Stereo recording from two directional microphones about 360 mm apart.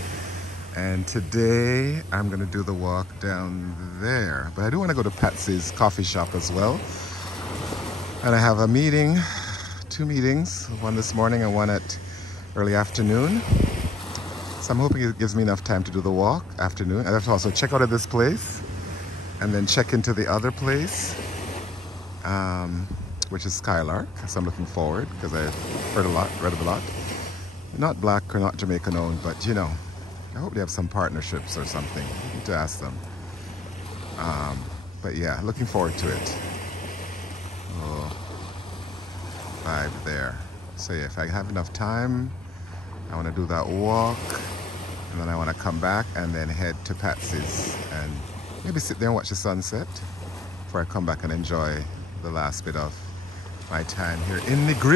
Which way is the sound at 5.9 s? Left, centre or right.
Centre.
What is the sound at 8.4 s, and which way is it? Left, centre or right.
Speech, centre.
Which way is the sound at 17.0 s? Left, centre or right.
Centre.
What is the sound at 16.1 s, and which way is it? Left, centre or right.
Speech, centre.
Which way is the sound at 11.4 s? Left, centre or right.
Centre.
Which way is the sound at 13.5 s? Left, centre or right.
Left.